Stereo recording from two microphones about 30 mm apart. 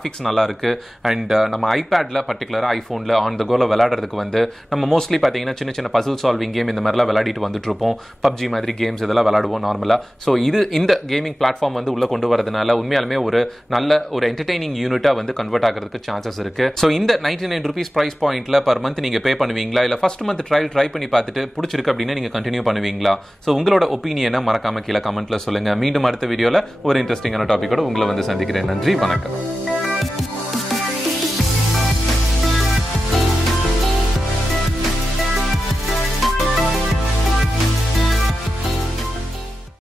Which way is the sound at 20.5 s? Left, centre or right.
Centre.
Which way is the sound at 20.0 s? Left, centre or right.
Left.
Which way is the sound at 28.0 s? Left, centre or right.
Centre.